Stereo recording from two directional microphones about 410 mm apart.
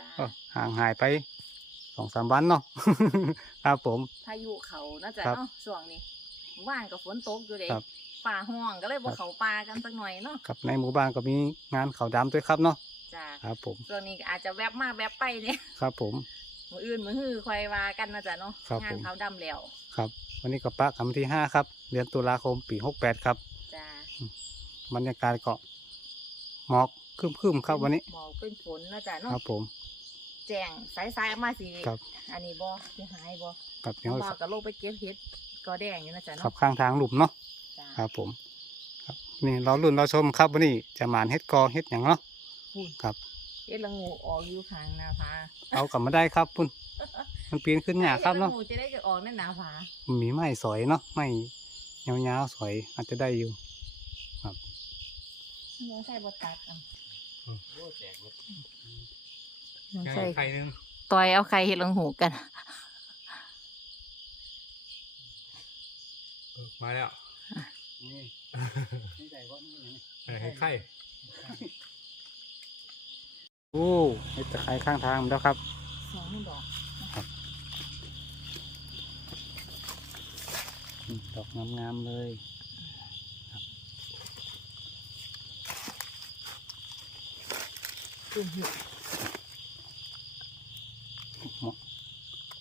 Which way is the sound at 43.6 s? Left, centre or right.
Centre.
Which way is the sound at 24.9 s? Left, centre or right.
Centre.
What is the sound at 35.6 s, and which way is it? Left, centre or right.
Speech, centre.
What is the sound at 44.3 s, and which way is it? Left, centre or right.
Speech, right.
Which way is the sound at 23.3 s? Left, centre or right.
Centre.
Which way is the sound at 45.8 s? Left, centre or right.
Centre.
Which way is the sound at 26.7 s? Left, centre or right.
Centre.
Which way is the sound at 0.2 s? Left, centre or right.
Centre.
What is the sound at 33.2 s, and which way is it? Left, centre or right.
Cricket, centre.